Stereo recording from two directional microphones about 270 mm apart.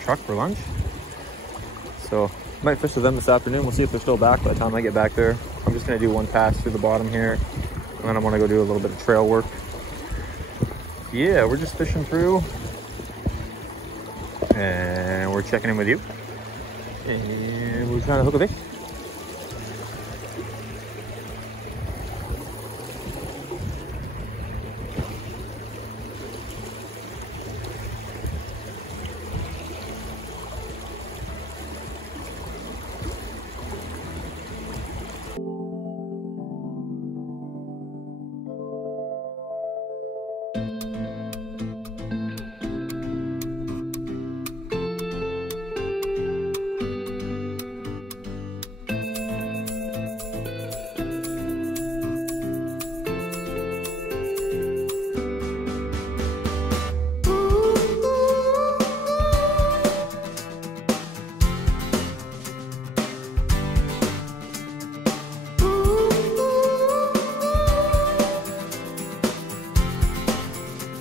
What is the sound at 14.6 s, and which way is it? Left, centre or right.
Speech, centre.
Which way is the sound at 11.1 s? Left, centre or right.
Centre.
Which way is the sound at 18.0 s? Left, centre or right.
Centre.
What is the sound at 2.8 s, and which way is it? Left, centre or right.
Speech, left.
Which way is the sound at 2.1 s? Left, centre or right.
Centre.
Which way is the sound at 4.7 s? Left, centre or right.
Centre.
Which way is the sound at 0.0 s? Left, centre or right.
Centre.